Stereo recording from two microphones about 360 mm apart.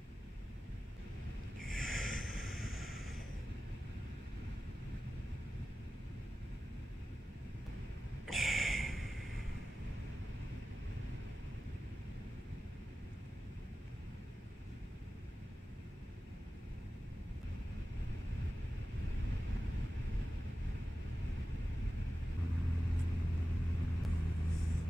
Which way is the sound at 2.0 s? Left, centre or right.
Left.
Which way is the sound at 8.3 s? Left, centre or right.
Centre.